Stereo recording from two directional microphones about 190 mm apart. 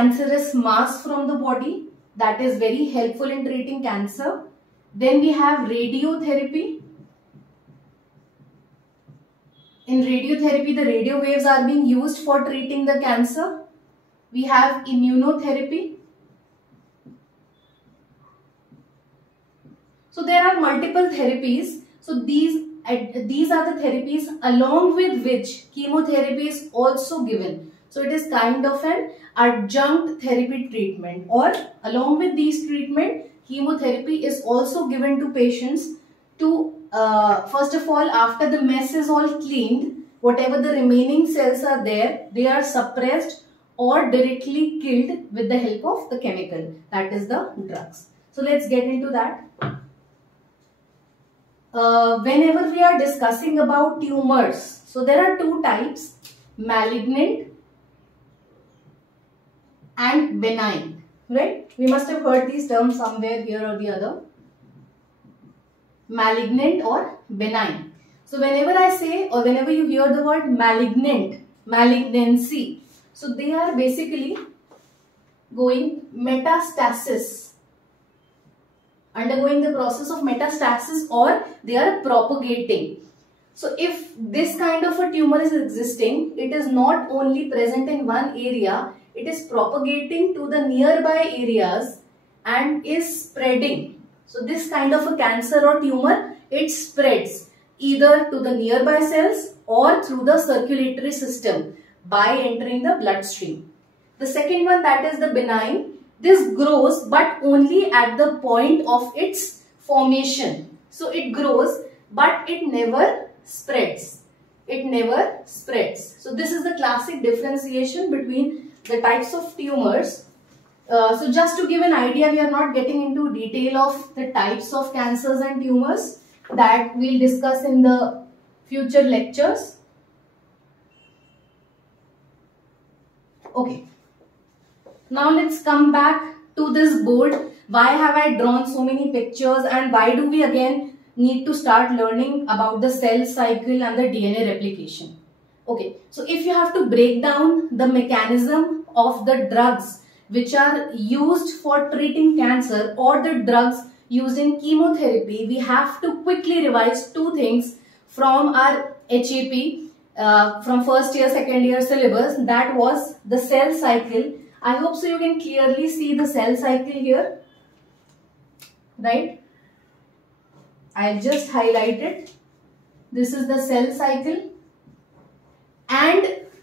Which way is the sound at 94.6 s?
15° right (ahead or behind).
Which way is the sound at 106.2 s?
10° right (ahead or behind).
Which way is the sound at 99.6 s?
15° right (ahead or behind).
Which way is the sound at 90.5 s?
10° right (ahead or behind).